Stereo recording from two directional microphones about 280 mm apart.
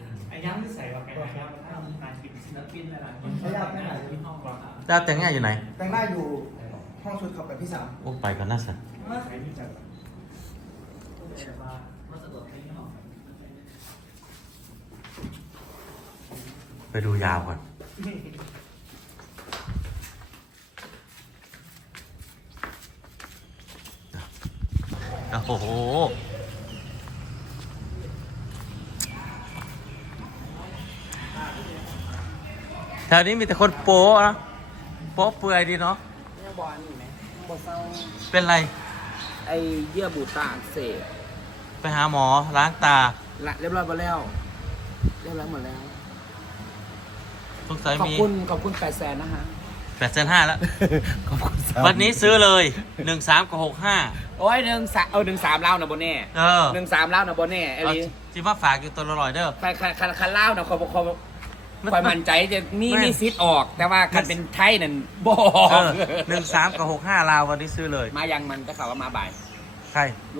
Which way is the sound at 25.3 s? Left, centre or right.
Centre.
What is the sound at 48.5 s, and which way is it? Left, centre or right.
Speech, right.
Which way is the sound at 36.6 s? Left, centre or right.
Centre.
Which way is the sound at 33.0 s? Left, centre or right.
Centre.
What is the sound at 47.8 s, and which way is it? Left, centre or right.
A man's voice, centre.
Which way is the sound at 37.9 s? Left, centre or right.
Centre.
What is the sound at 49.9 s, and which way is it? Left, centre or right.
A man's voice, centre.